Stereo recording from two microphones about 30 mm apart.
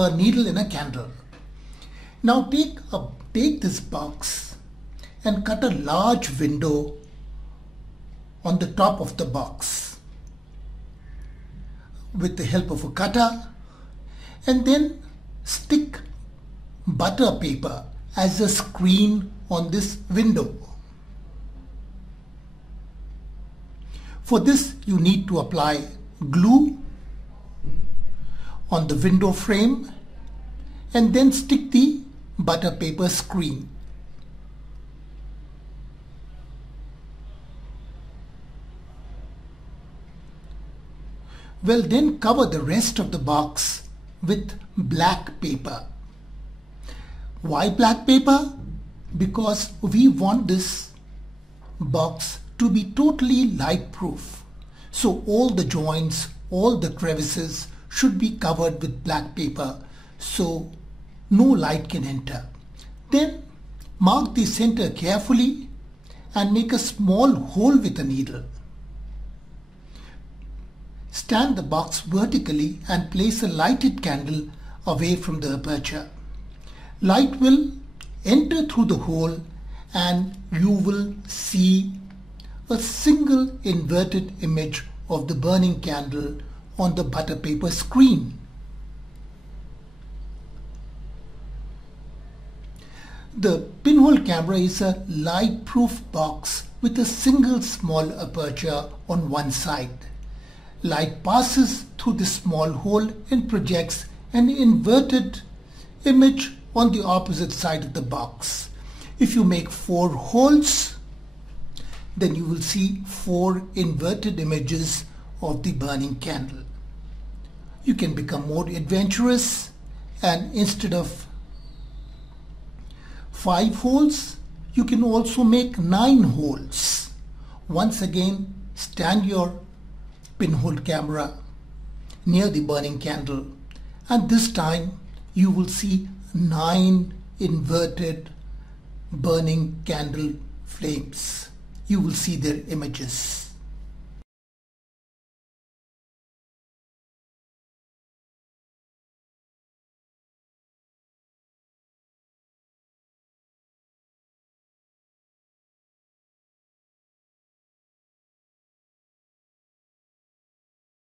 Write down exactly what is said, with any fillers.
a needle in a candle. Now take, a, take this box and cut a large window on the top of the box with the help of a cutter, and then stick butter paper as a screen on this window. For this you need to apply glue on the window frame and then stick the butter paper screen. Well, then cover the rest of the box with black paper. Why black paper? Because we want this box to be totally light proof. So all the joints, all the crevices should be covered with black paper so no light can enter. Then mark the center carefully and make a small hole with a needle. Stand the box vertically and place a lighted candle away from the aperture. Light will enter through the hole and you will see a single inverted image of the burning candle on the butter paper screen. The pinhole camera is a light-proof box with a single small aperture on one side. Light passes through the small hole and projects an inverted image on the opposite side of the box. If you make four holes, then you will see four inverted images of the burning candle. You can become more adventurous, and instead of five holes, you can also make nine holes. Once again, stand your pinhole camera near the burning candle, and this time you will see nine inverted burning candle flames. You will see their images.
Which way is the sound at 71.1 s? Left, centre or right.
Right.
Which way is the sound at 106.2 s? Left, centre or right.
Centre.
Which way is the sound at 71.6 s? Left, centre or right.
Centre.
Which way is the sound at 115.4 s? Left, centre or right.
Right.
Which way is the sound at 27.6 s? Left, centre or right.
Centre.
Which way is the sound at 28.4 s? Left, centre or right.
Centre.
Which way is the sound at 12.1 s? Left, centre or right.
Centre.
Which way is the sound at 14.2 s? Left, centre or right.
Centre.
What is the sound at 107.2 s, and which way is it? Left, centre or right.
Speech, right.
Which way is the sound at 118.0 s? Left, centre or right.
Centre.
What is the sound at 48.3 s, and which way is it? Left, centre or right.
Speech, centre.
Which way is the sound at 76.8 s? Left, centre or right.
Centre.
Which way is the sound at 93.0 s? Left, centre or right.
Right.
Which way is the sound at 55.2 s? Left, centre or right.
Centre.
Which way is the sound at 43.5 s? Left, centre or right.
Centre.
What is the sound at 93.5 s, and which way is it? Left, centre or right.
Speech, centre.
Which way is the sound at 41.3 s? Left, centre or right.
Right.